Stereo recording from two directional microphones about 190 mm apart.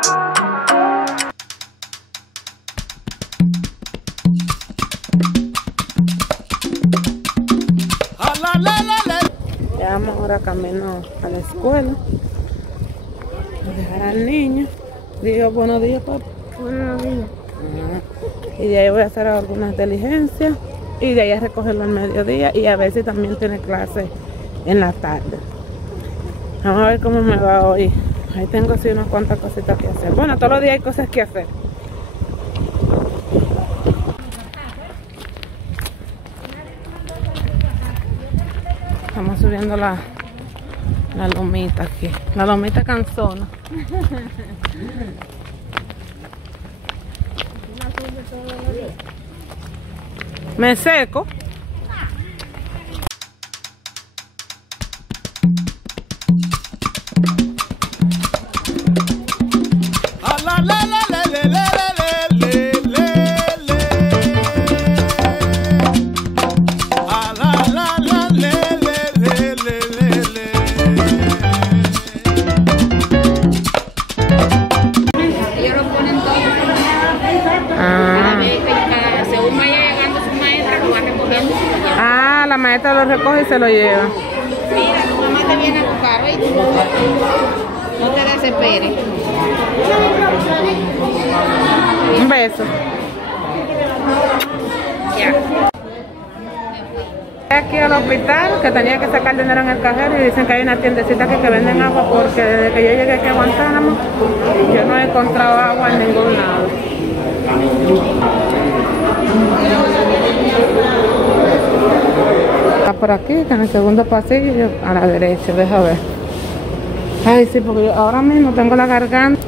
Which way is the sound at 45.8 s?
5° right (ahead or behind).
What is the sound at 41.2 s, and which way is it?
Speech, centre (ahead or behind).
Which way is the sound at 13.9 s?
35° left (ahead or behind).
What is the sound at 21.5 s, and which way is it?
A man's voice, 20° left (ahead or behind).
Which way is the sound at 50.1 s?
5° left (ahead or behind).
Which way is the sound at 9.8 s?
25° left (ahead or behind).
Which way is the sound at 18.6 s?
15° left (ahead or behind).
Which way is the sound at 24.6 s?
15° left (ahead or behind).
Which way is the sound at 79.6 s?
60° left (ahead or behind).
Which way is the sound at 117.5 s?
20° left (ahead or behind).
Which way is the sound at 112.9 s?
15° left (ahead or behind).